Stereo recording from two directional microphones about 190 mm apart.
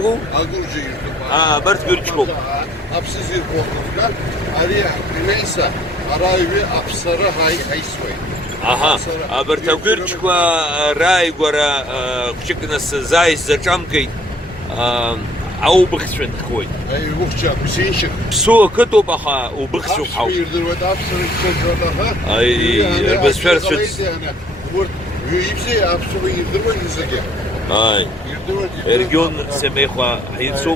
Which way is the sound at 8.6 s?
5° right (ahead or behind).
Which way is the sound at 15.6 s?
5° left (ahead or behind).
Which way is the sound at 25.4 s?
55° left (ahead or behind).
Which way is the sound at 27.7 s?
25° left (ahead or behind).